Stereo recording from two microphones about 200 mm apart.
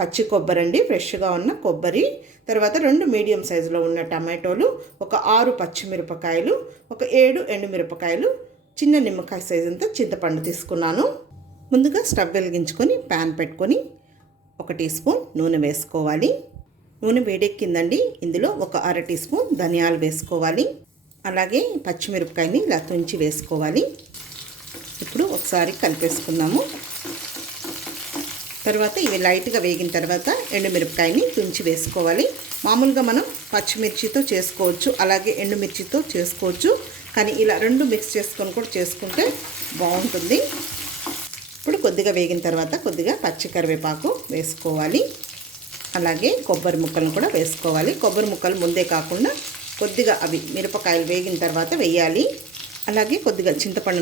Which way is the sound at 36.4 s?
50° right (ahead or behind).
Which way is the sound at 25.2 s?
40° right (ahead or behind).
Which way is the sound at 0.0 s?
30° right (ahead or behind).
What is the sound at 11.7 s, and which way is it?
Speech, 40° right (ahead or behind).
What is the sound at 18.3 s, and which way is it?
A woman's voice, 40° right (ahead or behind).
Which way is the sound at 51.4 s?
35° right (ahead or behind).